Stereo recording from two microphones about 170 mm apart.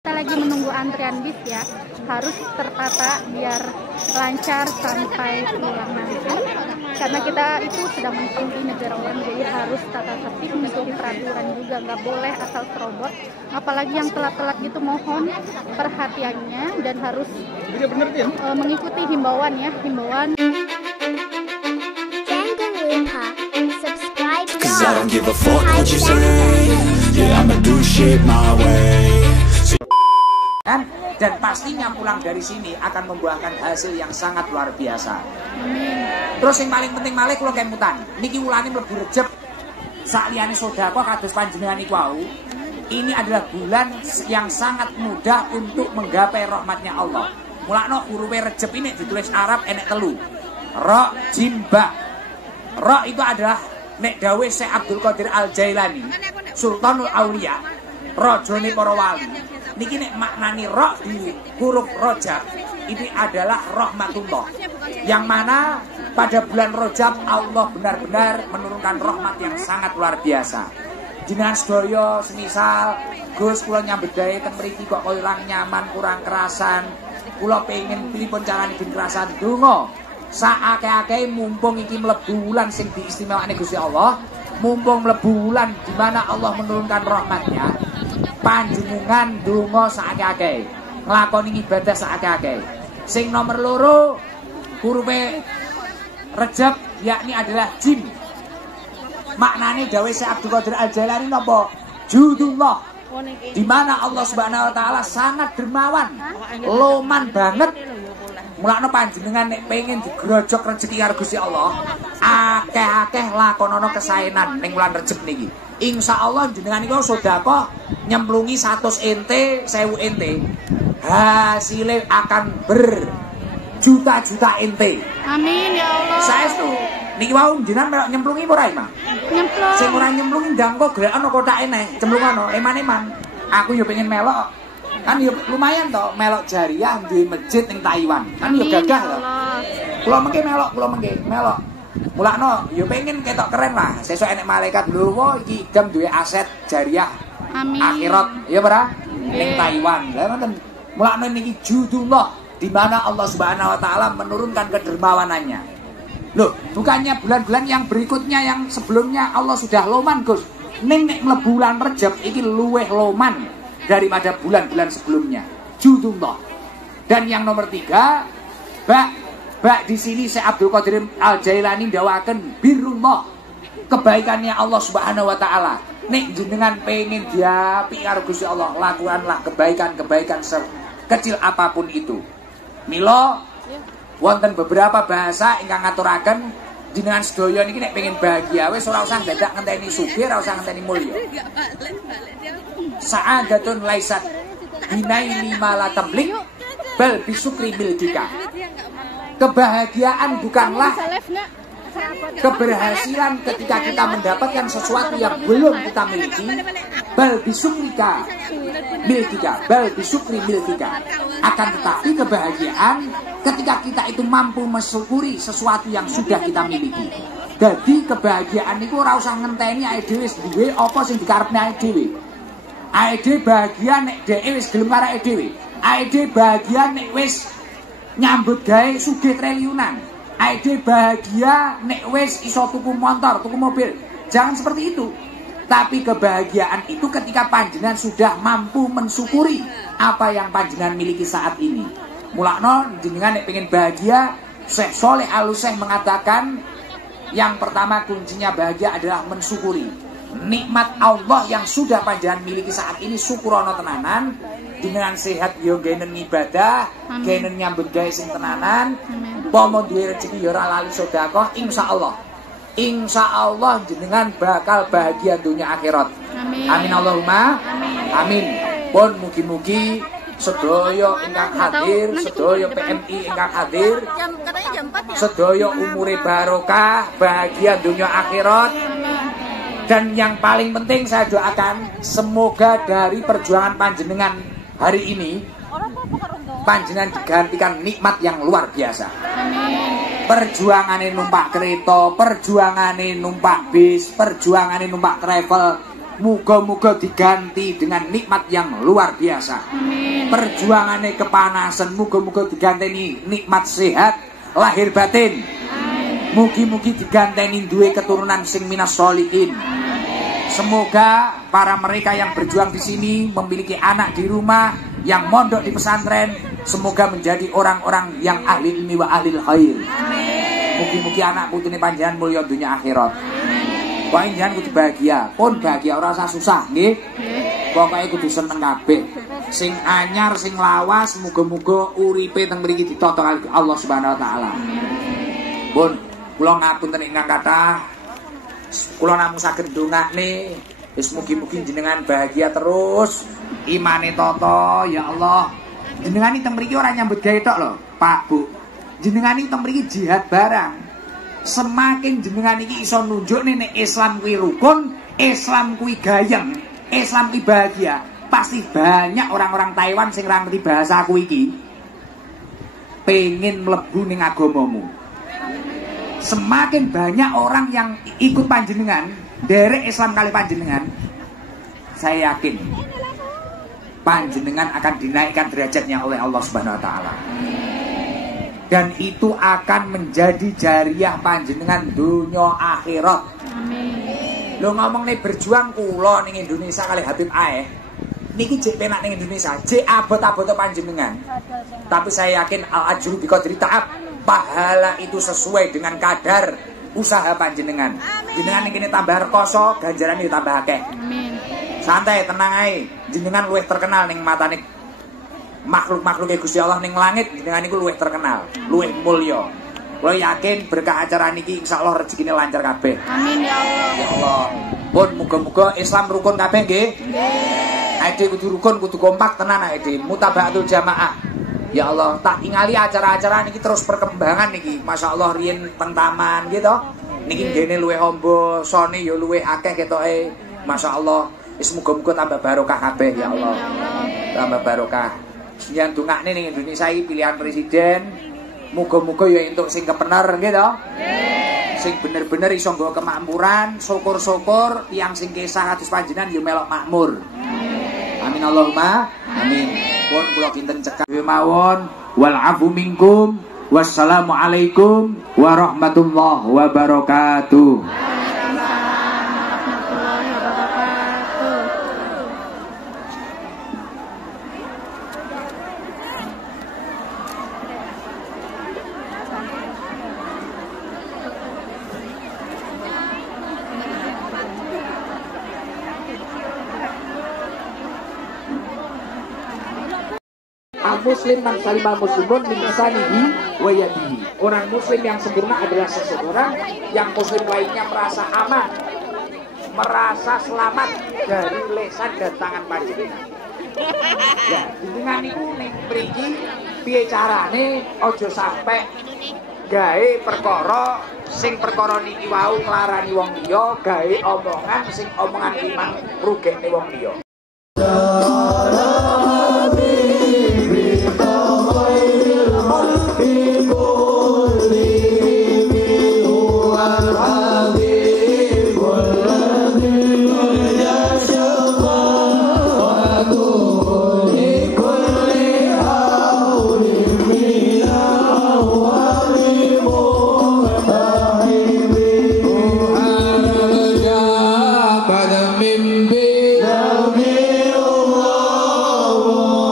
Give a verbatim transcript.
Kita lagi menunggu antrian bis ya, harus tertata biar lancar sampai pulang nanti. Karena kita itu sedang menikmati negara orang, jadi harus tata tertib, mengikuti peraturan juga, nggak boleh asal serobot. Apalagi yang telat-telat gitu, mohon perhatiannya dan harus uh, mengikuti himbauan ya, himbauan. Dan, dan pastinya pulang dari sini akan membuahkan hasil yang sangat luar biasa. Terus yang paling penting malih kula kemutan, niki wulane mlebu Rejeb sakliyane sedekah kados panjenengan niku wau. Ini adalah bulan yang sangat mudah untuk menggapai rahmatnya Allah. Mulakno hurufe Rejeb ini ditulis Arab enek telu. Ra, jim, ba. Ra itu adalah nek dawuh Syekh Abdul Qadir Al-Jailani, Sultanul Auliya, rajane para wali. Niki nek maknani roh di huruf Rajab ini adalah rahmatullah, yang mana pada bulan Rajab Allah benar-benar menurunkan rahmat yang sangat luar biasa. Jenengan sedaya semisal Gus kula nyambut gawe teng mriki kok kurang nyaman, kurang kerasan, kula pengen pripun carane ben kerasan donga saakeh-akeh mumpung iki mlebu wulan sing diistimewaane Gusti Allah, mumpung mlebu wulan di mana Allah menurunkan rahmatnya. Panjenengan donga sakake-akeh, nglakoni ibadah sakake-akeh. Sing nomor loro hurufe Rejab yakni adalah jim. Maknane dawuh Syekh Abdul Qadir Al-Jailani napa? Judullah. Di mana Allah Subhanahu wa taala sangat dermawan, loman banget. Mulane panjenengan nek pengen digrojok rezeki karo Gusti Allah, akeh-akeh lakonono kesaenan ning wulan Rejab niki. Insya Allah jenengan niku sedekah nyemplungi seratus ente, seribu ente, hasilnya akan berjuta-juta ente. Amin ya Allah. Saestu niki wau jenengan melok nyemplungi ora Ima? Nyemplung. Sing ora nyemplungi ndang kok golekno kothake neh, cemplungano eman-eman. Aku yo pengen melok. Kan yo lumayan to melok jariah di masjid ning Taiwan. Kan yo gagah to. Kula mengke melok, kula mengke melok. Mulakno yo pengen ketok keren lah. Sesuk enek malaikat lho iki gam duwe aset jariah. Amin. Akhirat ya ora ning Taiwan. Lah ngoten. Mulakno niki judullah di mana Allah Subhanahu wa taala menurunkan kedermawanannya. Loh, bukannya bulan-bulan yang berikutnya yang sebelumnya Allah sudah loman, Gus. Ning nek mlebu bulan Rejab iki luweh loman daripada bulan-bulan sebelumnya. Judullah. Dan yang nomor tiga, ba Bak di sini Syekh Abdul Qadir Al-Jailani ndawaken birrullah, kebaikannya Allah Subhanahu wa taala. Nek jenengan pengen diapi karo Gusti Allah, lakukanlah kebaikan-kebaikan kecil apapun itu. Mila wonten beberapa bahasa ingkang ngaturaken jenengan sedaya niki nek pengen bahagia wis ora usah dadak ngenteni sugih, ora usah ngenteni mulya. Sa'adatun laisat binaili ma la tamlik bal bisukri milkika. Kebahagiaan bukanlah keberhasilan ketika kita mendapatkan sesuatu yang belum kita miliki, bal bisukrika milkika, bal bisukri milkika. Akan tetapi kebahagiaan ketika kita itu mampu mensyukuri sesuatu yang sudah kita miliki. Jadi kebahagiaan itu ora usah ngenteni awake dhewe duwe apa sing dikarepne awake dhewe. Awake dhewe bahagia nek dhewe wis gelem karo awake dhewe. Awake dhewe bahagia nek wis nyambut gawe sugih triliunan. Aide bahagia nek wis iso tuku motor, tuku mobil. Jangan seperti itu. Tapi kebahagiaan itu ketika panjenengan sudah mampu mensyukuri apa yang panjenengan miliki saat ini. Mulakno jenengan nek pengen bahagia, Syekh Sholeh Al-Utsaimin mengatakan yang pertama kuncinya bahagia adalah mensyukuri nikmat Allah yang sudah panjenengan miliki saat ini. Syukurono tenanan. Dengan sehat yo genen ibadah, genen nyambut gawe sing tenanan, pomo duwe rezeki yo ora lali sedekah, insyaallah. Insyaallah jenengan bakal bahagia dunia akhirat. Amin. Amin Allahumma. Amin. Amin. Pun mugi-mugi sedaya ingkang hadir, sedaya P M I ingkang hadir, sedaya umure barokah, bahagia dunia akhirat. Dan yang paling penting saya doakan semoga dari perjuangan panjenengan hari ini Panjenengan digantikan nikmat yang luar biasa. Amin. Perjuangane numpak kereta, perjuangane numpak bis, perjuangane numpak travel, muga-muga diganti dengan nikmat yang luar biasa. Amin. Perjuangane kepanasan, muga-muga diganteni nikmat sehat lahir batin. Mugi-mugi diganteni duwe keturunan sing minas sholihin. Semoga para mereka yang berjuang di sini memiliki anak di rumah yang mondok di pesantren, semoga menjadi orang-orang yang ahli ilmi wa ahli khair. Mugi-mugi anak putune panjenengan mulya dunya akhirat. Pokoke jenengan kudu bahagia, pun bahagia ora usah susah, nggih. Pokoke kudu seneng kabeh. Sing anyar, sing lawas, muga-muga uripe teng mriki ditata kali Allah Subhanahu wa taala. Pun kula ngapunten ingkang kathah, kula namung saged ndongakne wis mugi-mugi jenengan bahagia terus, imane tata ya Allah. Jenengan iki teng mriki ora nyambut gawe tok lho, Pak Bu. Jenengan iki teng mriki jihad barang. Semakin jenengan iki iso nunjukne nek Islam kuwi rukun, Islam kuwi gayeng, Islam kuwi bahagia, pasti banyak orang-orang Taiwan sing ora ngerti bahasa aku iki pengen mlebu ning agamamu. Semakin banyak orang yang ikut panjenengan, derek Islam kali panjenengan, saya yakin panjenengan akan dinaikkan derajatnya oleh Allah Subhanahu wa taala. Dan itu akan menjadi jariah panjenengan dunia akhirat. Amin. Lo ngomong nih berjuang kula ning Indonesia kali Habib Aeh. Niki jek penak ning Indonesia, jek abot-abot panjenengan. Tapi saya yakin al ajru bi qadri ta'ab. Pahala itu sesuai dengan kadar usaha panjenengan. Jenengan iki tambah rekoso, ganjarane tambah akeh. Amin. Santai, tenang ae. Jenengan luwih terkenal ning matane makhluk-makhluk Gusti Allah ning langit, jenengan niku luwih terkenal, luwih mulya. Kula yakin berkah acara niki insyaallah rezekine lancar kabeh. Amin ya Allah. Ya Allah. Pun muga-muga Islam rukun kabeh nggih. Nggih. Ade kudu rukun, kudu kompak tenan ade, mutaba'atul jamaah. Ya Allah, tak ingali acara-acara niki terus perkembangan niki. Masya Allah riyen teng taman gitu. Niki dene luwih amba, sone ya luwih akeh ketoke. Masya Allah, wis muga-muga tambah barokah kabeh ya Allah. Tambah barokah. Yang dongakne ning Indonesia iki pilihan presiden. Muga-muga ya entuk sing kebener gitu. Sing bener-bener iso nggawa kemakmuran, syukur-syukur tiyang sing kesah kados panjenengan ya melok makmur. Amin Allahumma amin. Pun kula kinten cekak mawon wal afu minkum wassalamu alaikum warahmatullahi wabarakatuh. Muslim man salimal muslimun min lisanihi wa yadihi. Orang muslim yang sempurna adalah seseorang yang muslim lainnya merasa aman, merasa selamat dari lesan dan tangan panjenengan. Ya, dengan itu ning mriki piye carane aja sampai gawe perkara sing perkara niki wau nglarani wong liya, gawe omongan sing omongan imang rugekne wong liya.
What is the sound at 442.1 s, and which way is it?
A woman's voice, 20° right (ahead or behind).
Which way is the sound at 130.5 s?
20° right (ahead or behind).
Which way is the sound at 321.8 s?
15° right (ahead or behind).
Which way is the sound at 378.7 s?
20° right (ahead or behind).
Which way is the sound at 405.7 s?
20° right (ahead or behind).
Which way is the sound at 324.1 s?
15° right (ahead or behind).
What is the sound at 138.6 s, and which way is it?
A woman's voice, 5° right (ahead or behind).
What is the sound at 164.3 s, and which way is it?
Speech, 20° right (ahead or behind).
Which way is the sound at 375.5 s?
20° right (ahead or behind).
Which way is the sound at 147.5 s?
Centre (ahead or behind).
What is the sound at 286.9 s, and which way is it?
Speech, 20° right (ahead or behind).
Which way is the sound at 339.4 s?
20° right (ahead or behind).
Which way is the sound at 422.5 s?
20° right (ahead or behind).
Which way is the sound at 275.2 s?
15° right (ahead or behind).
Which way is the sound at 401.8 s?
20° right (ahead or behind).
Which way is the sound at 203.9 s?
Centre (ahead or behind).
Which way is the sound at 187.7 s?
15° right (ahead or behind).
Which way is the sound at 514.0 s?
15° left (ahead or behind).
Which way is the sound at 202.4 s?
20° right (ahead or behind).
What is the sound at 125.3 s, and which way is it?
A woman's voice, centre (ahead or behind).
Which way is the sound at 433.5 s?
Centre (ahead or behind).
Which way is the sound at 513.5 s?
10° right (ahead or behind).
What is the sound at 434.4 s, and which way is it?
Speech, 20° right (ahead or behind).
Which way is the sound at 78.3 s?
20° right (ahead or behind).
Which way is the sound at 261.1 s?
15° right (ahead or behind).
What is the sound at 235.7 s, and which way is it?
Speech, 15° right (ahead or behind).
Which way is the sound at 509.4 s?
10° left (ahead or behind).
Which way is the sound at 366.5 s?
20° right (ahead or behind).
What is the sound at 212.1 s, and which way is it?
A woman's voice, 20° right (ahead or behind).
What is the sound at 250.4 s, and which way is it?
A man's voice, 20° right (ahead or behind).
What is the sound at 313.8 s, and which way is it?
A man's voice, 15° right (ahead or behind).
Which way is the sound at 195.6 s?
20° right (ahead or behind).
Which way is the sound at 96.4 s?
15° right (ahead or behind).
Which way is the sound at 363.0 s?
15° right (ahead or behind).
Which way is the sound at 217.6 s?
20° right (ahead or behind).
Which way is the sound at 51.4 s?
15° right (ahead or behind).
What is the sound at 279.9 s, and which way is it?
A man's voice, 10° right (ahead or behind).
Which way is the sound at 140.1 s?
15° right (ahead or behind).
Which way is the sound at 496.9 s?
20° left (ahead or behind).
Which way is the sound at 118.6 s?
20° right (ahead or behind).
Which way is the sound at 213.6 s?
25° right (ahead or behind).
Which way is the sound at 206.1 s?
60° left (ahead or behind).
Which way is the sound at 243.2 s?
15° right (ahead or behind).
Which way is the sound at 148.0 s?
20° right (ahead or behind).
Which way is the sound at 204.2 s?
20° right (ahead or behind).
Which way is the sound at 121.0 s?
20° right (ahead or behind).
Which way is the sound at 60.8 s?
25° right (ahead or behind).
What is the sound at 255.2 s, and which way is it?
Speech, 15° right (ahead or behind).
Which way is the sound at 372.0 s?
15° right (ahead or behind).